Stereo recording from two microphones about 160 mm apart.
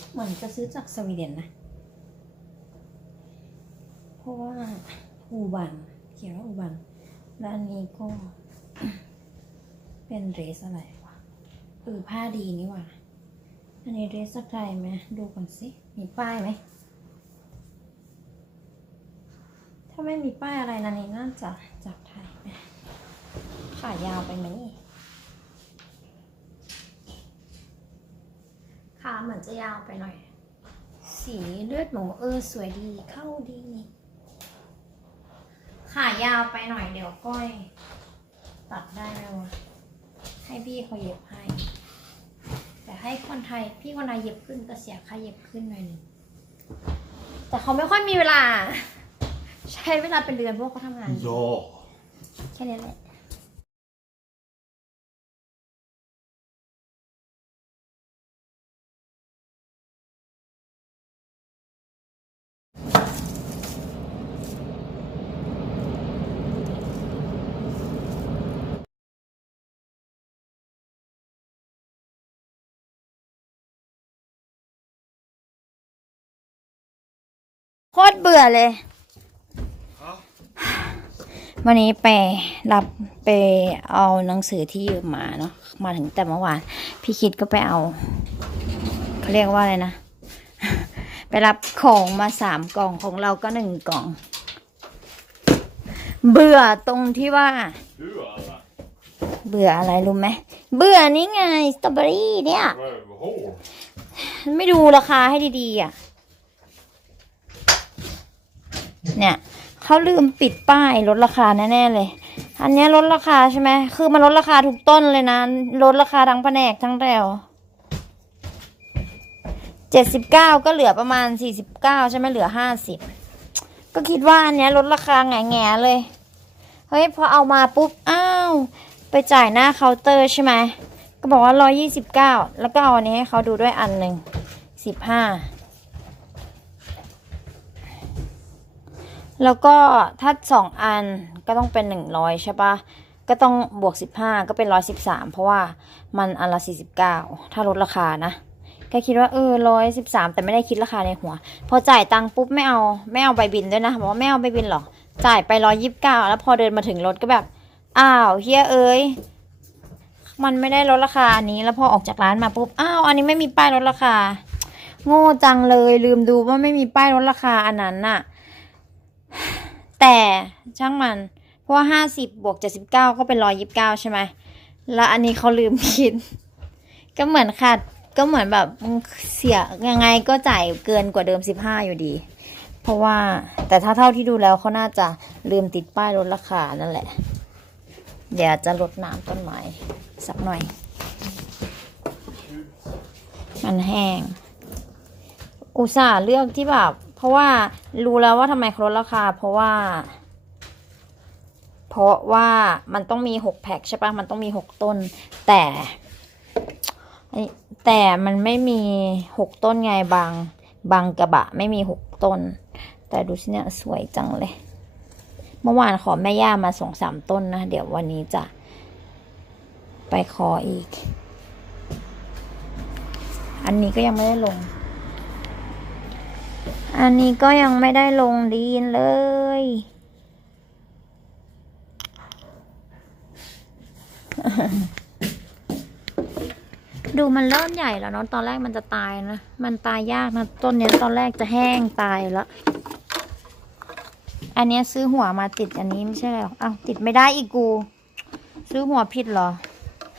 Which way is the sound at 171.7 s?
5° right (ahead or behind).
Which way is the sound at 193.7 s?
Centre (ahead or behind).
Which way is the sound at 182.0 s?
15° right (ahead or behind).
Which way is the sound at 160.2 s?
10° right (ahead or behind).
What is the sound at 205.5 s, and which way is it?
A woman's voice, centre (ahead or behind).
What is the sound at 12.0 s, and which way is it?
A woman's voice, 10° right (ahead or behind).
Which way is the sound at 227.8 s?
15° left (ahead or behind).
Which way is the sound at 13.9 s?
10° right (ahead or behind).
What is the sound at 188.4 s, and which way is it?
Speech, 5° right (ahead or behind).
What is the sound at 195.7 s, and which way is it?
Speech, 5° right (ahead or behind).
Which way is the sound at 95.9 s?
15° right (ahead or behind).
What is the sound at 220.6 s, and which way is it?
Speech, 20° left (ahead or behind).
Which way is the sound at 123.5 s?
15° right (ahead or behind).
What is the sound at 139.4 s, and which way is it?
A woman's voice, 5° right (ahead or behind).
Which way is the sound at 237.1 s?
10° left (ahead or behind).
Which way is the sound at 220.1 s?
5° right (ahead or behind).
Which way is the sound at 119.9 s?
10° right (ahead or behind).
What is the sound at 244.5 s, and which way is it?
A woman's voice, 5° left (ahead or behind).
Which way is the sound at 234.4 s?
30° left (ahead or behind).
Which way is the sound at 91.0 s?
Centre (ahead or behind).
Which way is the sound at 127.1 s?
10° right (ahead or behind).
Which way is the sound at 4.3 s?
15° right (ahead or behind).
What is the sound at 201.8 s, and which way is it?
Speech, 15° right (ahead or behind).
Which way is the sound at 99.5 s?
15° right (ahead or behind).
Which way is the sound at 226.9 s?
15° left (ahead or behind).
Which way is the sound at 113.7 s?
5° right (ahead or behind).